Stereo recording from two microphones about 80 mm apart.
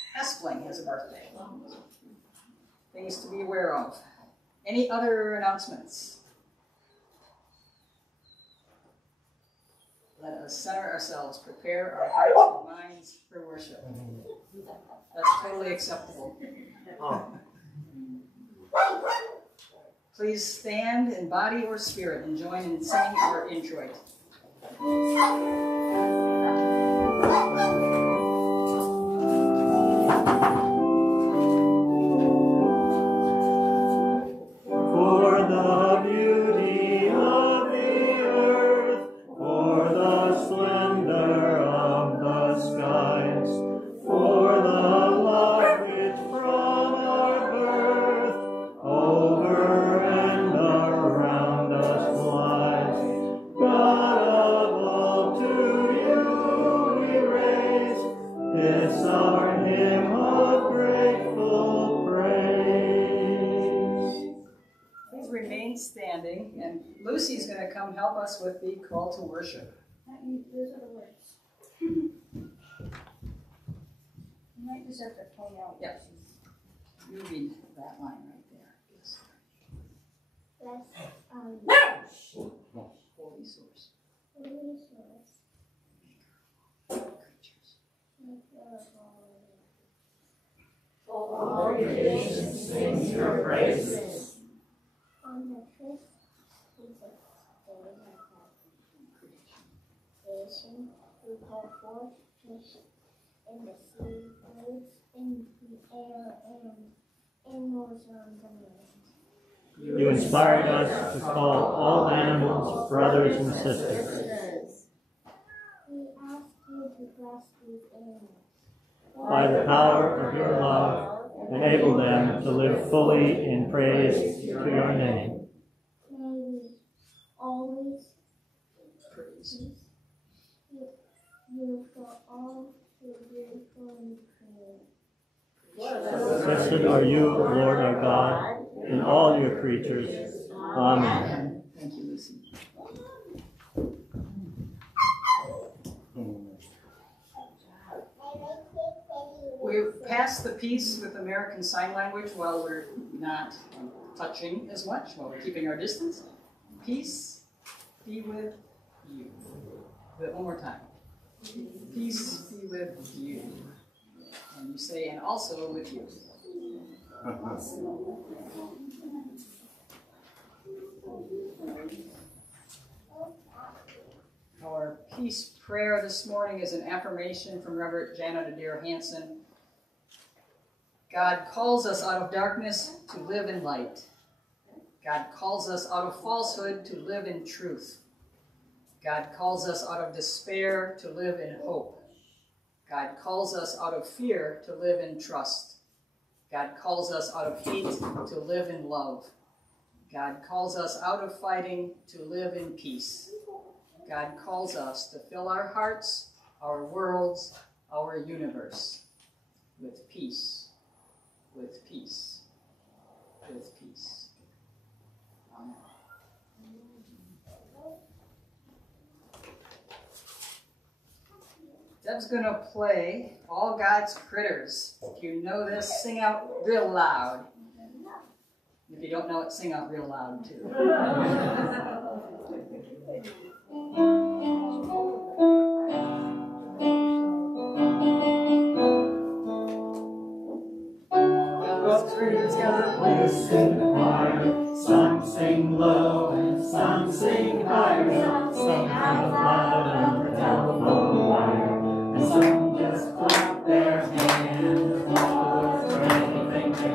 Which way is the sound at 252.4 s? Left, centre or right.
Centre.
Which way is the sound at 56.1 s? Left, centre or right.
Right.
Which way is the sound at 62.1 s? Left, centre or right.
Right.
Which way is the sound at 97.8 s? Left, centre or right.
Centre.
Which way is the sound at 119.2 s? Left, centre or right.
Right.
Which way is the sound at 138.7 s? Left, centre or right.
Centre.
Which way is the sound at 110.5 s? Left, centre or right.
Centre.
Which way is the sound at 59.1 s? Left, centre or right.
Right.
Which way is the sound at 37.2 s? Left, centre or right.
Right.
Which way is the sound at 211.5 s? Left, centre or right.
Centre.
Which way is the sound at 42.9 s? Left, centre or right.
Right.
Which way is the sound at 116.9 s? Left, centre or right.
Centre.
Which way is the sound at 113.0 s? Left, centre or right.
Centre.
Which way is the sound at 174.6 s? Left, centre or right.
Centre.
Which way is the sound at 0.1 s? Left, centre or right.
Centre.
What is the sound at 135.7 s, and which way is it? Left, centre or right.
Chuckle, centre.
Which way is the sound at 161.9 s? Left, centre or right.
Centre.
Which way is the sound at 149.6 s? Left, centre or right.
Centre.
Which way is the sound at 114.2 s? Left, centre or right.
Centre.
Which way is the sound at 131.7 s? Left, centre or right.
Centre.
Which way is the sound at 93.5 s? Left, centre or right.
Centre.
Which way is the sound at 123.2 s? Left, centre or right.
Centre.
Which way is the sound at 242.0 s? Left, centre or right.
Centre.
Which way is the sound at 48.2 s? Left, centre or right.
Centre.